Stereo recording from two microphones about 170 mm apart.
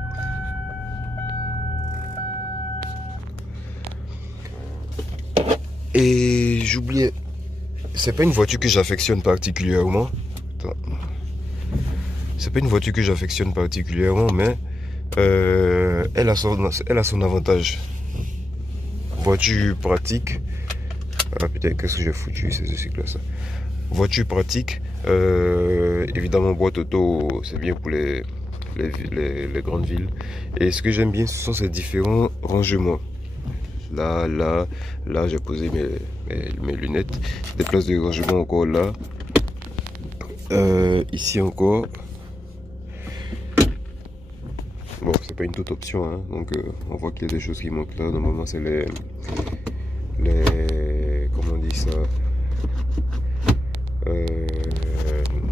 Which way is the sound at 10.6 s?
5° right (ahead or behind).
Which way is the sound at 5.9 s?
Centre (ahead or behind).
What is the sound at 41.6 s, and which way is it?
Speech, 10° right (ahead or behind).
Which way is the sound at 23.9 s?
Centre (ahead or behind).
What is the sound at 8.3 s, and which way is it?
Speech, centre (ahead or behind).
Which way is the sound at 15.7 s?
15° right (ahead or behind).